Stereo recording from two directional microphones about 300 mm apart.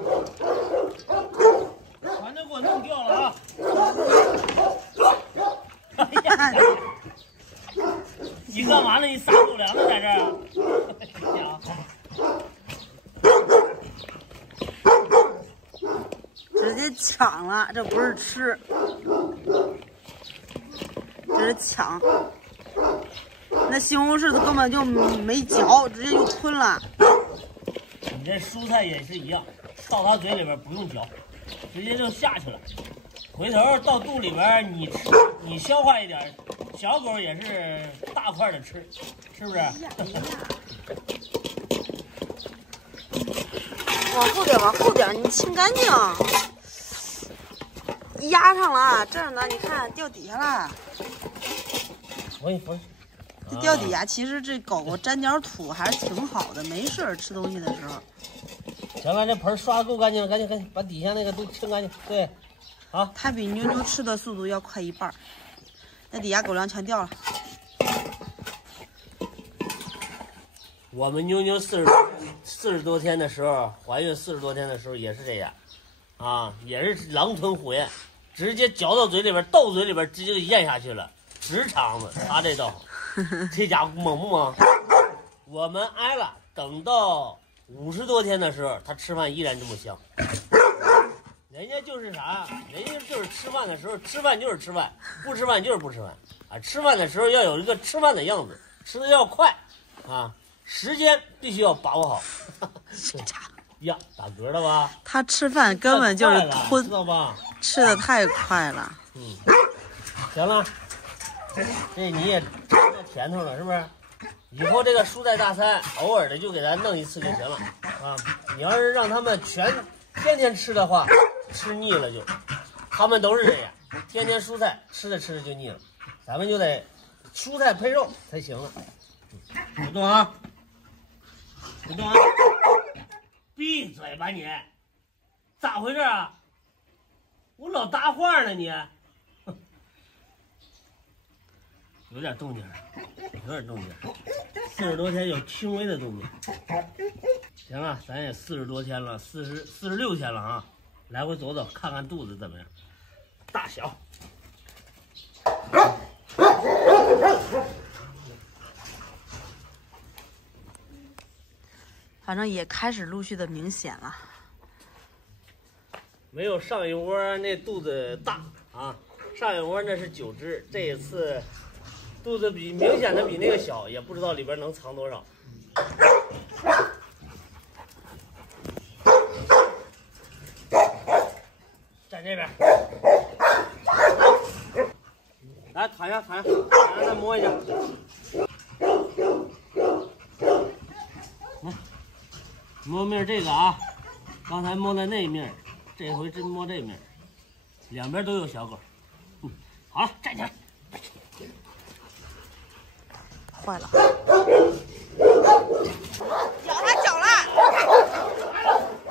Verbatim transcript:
全都给我弄掉了啊！哎呀，你干嘛呢？你撒狗粮呢，在这儿？哎呀！ 直接抢了，这不是吃，这是抢。那西红柿它根本就没嚼，直接就吞了。你这蔬菜也是一样，到它嘴里边不用嚼，直接就下去了。回头到肚里边，你吃你消化一点，小狗也是大块的吃，是不是？往后点，往后点，你清干净。 压上了，这儿呢，你看掉底下了。我给你扶。这掉底下，其实这狗狗沾点土还是挺好的，没事吃东西的时候。行了，这盆刷的够干净了，赶紧赶紧把底下那个都清干净。对，好。它比妞妞吃的速度要快一半，那底下狗粮全掉了。我们妞妞四十四十多天的时候，怀孕四十多天的时候也是这样，啊，也是狼吞虎咽。 直接嚼到嘴里边，到嘴里边直接就咽下去了，直肠子。他这道，这家伙猛不猛？我们挨了，等到五十多天的时候，他吃饭依然这么香。人家就是啥？人家就是吃饭的时候，吃饭就是吃饭，不吃饭就是不吃饭啊！吃饭的时候要有一个吃饭的样子，吃的要快啊，时间必须要把握好。呀，打嗝了吧？他吃饭根本就是吞，知道吧？吃的太快了。嗯，行了，这你也尝到甜头了，是不是？以后这个蔬菜大餐，偶尔的就给咱弄一次就行了啊！你要是让他们全天天吃的话，吃腻了就，他们都是这样，天天蔬菜吃着吃着就腻了，咱们就得蔬菜配肉才行了。不动啊！不动啊！ 闭嘴吧你！咋回事啊？我老搭话呢你，有点动静，有点动静，四十多天有轻微的动静。行了，咱也四十多天了，四十四十六天了啊，来回走走，看看肚子怎么样，大小。反正也开始陆续的明显了，没有上一窝那肚子大啊，上一窝那是九只，这一次肚子比明显的比那个小，也不知道里边能藏多少。站这边，来躺下躺下，躺下再摸一下。 摸面这个啊，刚才摸的那一面，这回真摸这面，两边都有小狗。嗯，好了，站起来。坏了，咬它脚了。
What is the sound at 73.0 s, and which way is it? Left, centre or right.
A man's voice, centre.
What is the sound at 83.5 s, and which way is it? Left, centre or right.
A man's voice, centre.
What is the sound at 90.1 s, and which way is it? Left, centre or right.
Dog, left.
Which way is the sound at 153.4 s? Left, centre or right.
Centre.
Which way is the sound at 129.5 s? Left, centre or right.
Left.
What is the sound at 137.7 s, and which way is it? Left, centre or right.
Speech, centre.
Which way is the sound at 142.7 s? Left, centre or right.
Left.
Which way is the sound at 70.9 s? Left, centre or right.
Left.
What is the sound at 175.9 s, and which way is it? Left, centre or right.
Dog, left.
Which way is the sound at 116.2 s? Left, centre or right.
Centre.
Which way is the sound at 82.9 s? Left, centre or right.
Centre.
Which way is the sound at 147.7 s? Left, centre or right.
Centre.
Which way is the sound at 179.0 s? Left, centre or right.
Centre.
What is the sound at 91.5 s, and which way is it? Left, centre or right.
A man's voice, centre.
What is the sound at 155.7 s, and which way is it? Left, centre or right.
Dog, centre.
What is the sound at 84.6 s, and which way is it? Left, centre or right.
Dog, left.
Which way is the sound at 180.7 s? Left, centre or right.
Centre.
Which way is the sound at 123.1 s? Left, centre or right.
Centre.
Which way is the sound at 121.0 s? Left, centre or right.
Left.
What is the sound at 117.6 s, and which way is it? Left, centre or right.
Speech, left.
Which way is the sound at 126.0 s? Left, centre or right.
Left.